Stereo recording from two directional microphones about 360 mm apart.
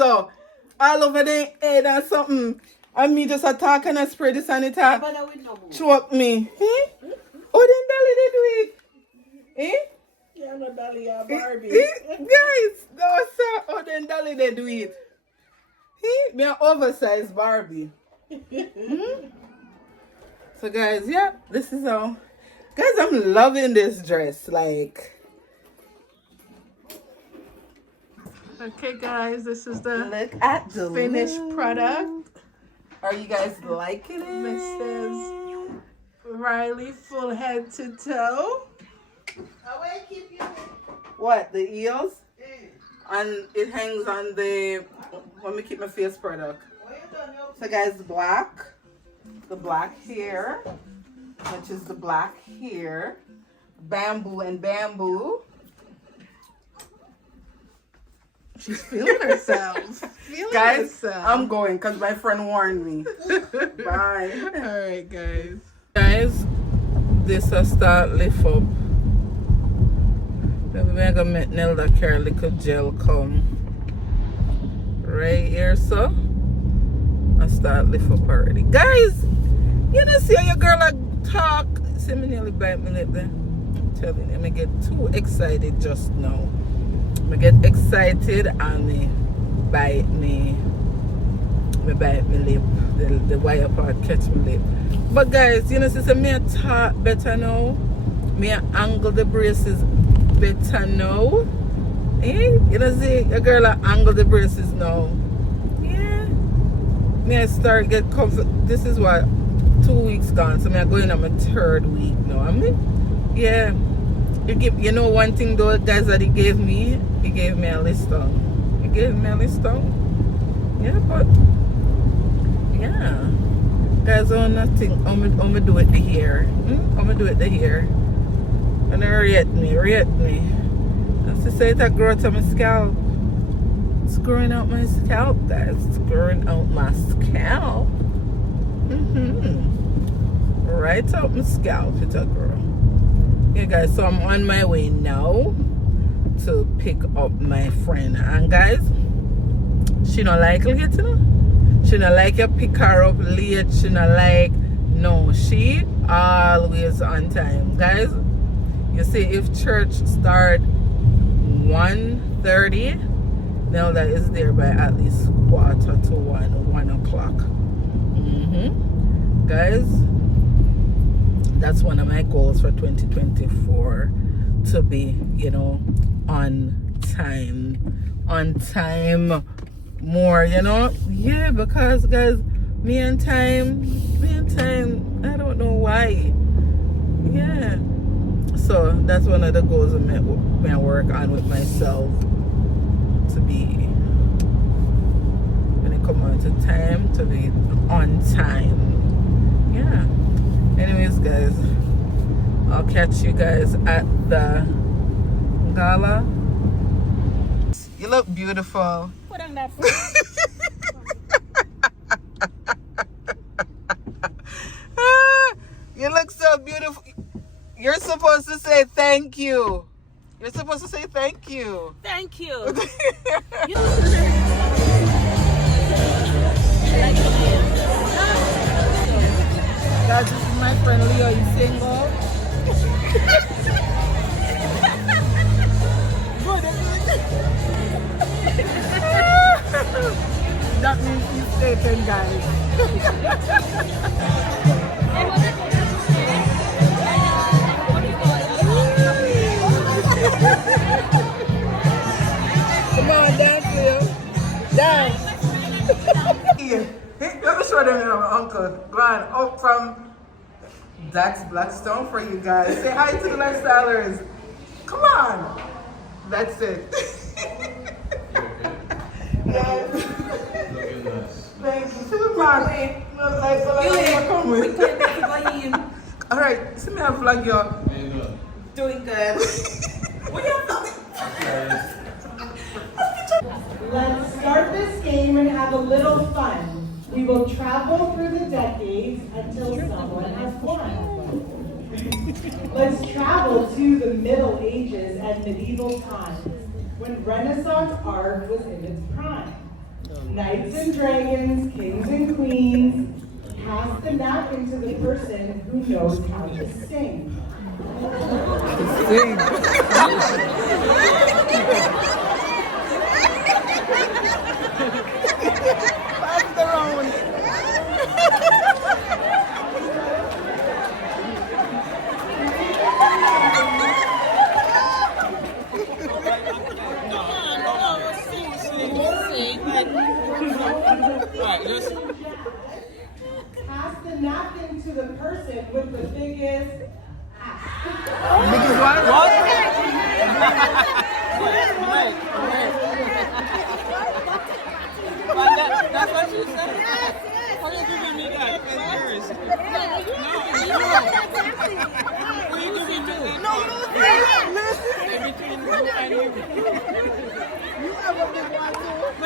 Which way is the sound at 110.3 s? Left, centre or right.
Centre.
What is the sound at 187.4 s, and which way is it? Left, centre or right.
Speech, centre.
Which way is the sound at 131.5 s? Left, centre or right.
Centre.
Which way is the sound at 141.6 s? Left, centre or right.
Centre.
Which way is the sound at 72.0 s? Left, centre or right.
Centre.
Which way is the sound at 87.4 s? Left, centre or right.
Centre.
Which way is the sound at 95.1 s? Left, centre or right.
Centre.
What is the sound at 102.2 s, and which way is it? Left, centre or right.
Speech, centre.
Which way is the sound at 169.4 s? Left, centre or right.
Centre.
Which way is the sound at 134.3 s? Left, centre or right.
Centre.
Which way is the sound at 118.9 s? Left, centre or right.
Centre.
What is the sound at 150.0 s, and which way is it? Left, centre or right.
Speech, centre.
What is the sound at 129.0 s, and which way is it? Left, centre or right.
Speech, centre.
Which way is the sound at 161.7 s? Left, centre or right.
Centre.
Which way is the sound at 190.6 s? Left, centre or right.
Centre.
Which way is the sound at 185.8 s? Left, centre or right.
Centre.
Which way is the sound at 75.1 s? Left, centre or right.
Centre.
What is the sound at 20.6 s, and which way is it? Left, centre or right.
Speech, centre.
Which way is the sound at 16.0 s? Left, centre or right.
Centre.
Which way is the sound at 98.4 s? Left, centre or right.
Centre.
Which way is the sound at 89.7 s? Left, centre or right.
Centre.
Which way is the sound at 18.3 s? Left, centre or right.
Right.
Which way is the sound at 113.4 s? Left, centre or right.
Centre.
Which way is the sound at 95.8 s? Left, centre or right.
Centre.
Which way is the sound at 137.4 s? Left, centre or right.
Centre.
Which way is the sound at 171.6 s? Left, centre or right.
Centre.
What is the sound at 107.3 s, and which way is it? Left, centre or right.
Speech, centre.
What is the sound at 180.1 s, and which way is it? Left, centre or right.
Speech, centre.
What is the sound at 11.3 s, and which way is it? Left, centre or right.
Speech, centre.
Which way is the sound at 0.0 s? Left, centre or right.
Centre.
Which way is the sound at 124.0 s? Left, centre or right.
Centre.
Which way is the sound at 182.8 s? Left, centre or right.
Centre.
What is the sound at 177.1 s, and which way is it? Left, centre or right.
Speech, centre.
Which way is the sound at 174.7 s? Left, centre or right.
Centre.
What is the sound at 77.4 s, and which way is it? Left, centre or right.
Speech, centre.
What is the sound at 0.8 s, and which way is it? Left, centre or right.
Speech, centre.